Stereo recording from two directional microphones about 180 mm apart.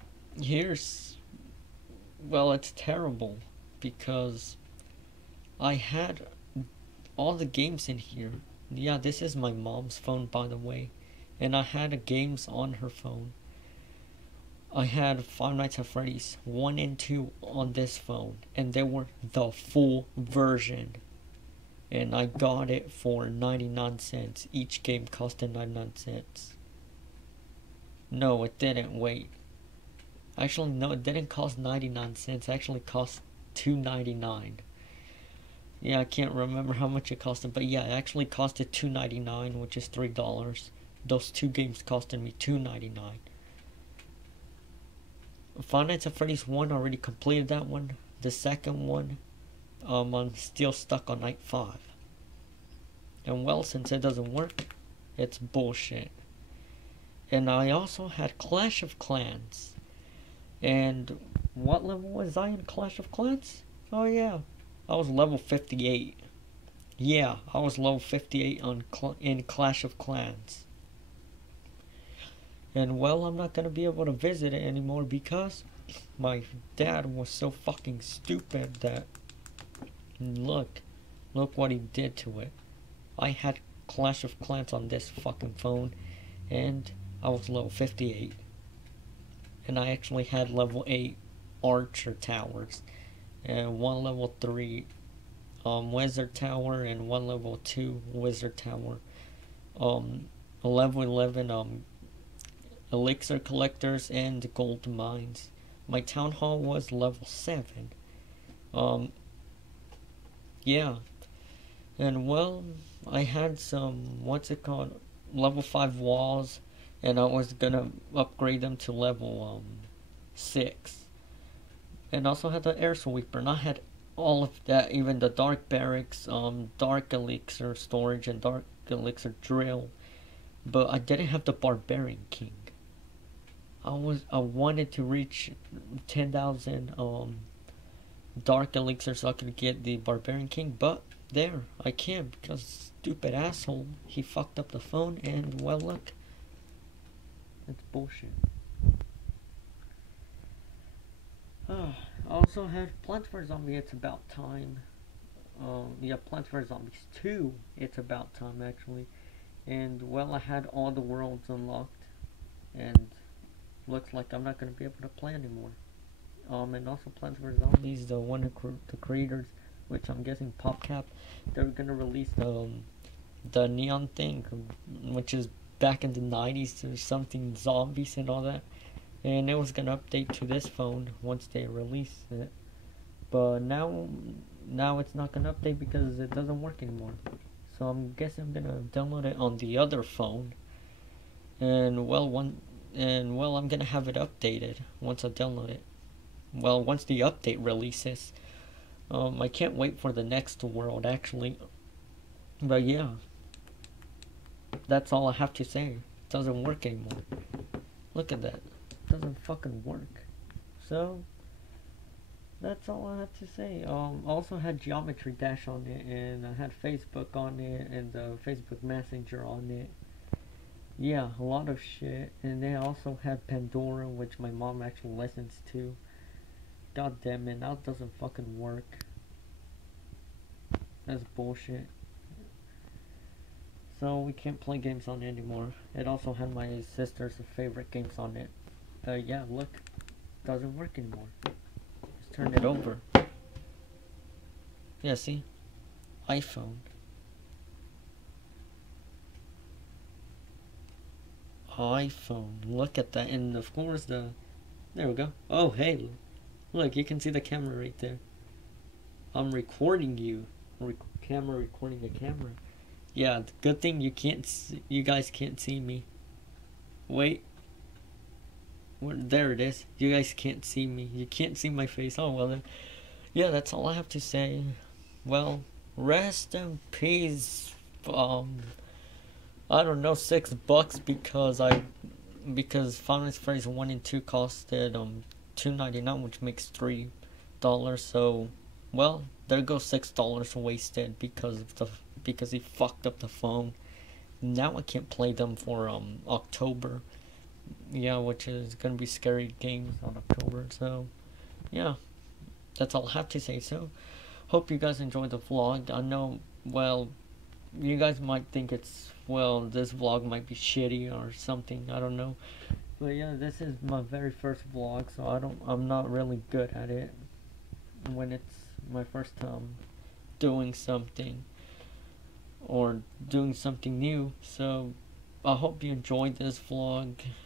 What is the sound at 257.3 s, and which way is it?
Speech, 35° right (ahead or behind).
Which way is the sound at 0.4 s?
35° right (ahead or behind).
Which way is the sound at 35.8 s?
35° right (ahead or behind).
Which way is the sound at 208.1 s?
30° right (ahead or behind).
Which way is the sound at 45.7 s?
30° right (ahead or behind).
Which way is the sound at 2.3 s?
35° right (ahead or behind).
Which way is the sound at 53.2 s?
30° right (ahead or behind).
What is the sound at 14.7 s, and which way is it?
Speech, 35° right (ahead or behind).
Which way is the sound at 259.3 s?
40° right (ahead or behind).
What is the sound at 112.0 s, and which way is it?
Speech, 35° right (ahead or behind).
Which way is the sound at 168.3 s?
20° right (ahead or behind).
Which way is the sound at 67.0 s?
30° right (ahead or behind).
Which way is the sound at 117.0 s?
35° right (ahead or behind).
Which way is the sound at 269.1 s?
35° right (ahead or behind).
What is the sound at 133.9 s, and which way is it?
Speech, 30° right (ahead or behind).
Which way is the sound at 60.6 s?
30° right (ahead or behind).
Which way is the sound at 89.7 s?
30° right (ahead or behind).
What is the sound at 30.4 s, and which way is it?
Speech, 30° right (ahead or behind).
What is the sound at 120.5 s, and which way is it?
Speech, 30° right (ahead or behind).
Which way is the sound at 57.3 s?
30° right (ahead or behind).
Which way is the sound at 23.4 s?
30° right (ahead or behind).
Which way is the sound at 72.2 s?
35° right (ahead or behind).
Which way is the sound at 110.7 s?
35° right (ahead or behind).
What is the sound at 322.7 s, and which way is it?
Speech, 30° right (ahead or behind).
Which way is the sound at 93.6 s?
30° right (ahead or behind).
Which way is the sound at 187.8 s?
25° right (ahead or behind).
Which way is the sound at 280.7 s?
25° right (ahead or behind).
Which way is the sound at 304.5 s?
25° right (ahead or behind).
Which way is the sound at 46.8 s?
30° right (ahead or behind).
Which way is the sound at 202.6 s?
30° right (ahead or behind).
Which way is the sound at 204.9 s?
25° right (ahead or behind).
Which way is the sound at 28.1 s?
35° right (ahead or behind).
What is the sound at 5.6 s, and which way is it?
Speech, 35° right (ahead or behind).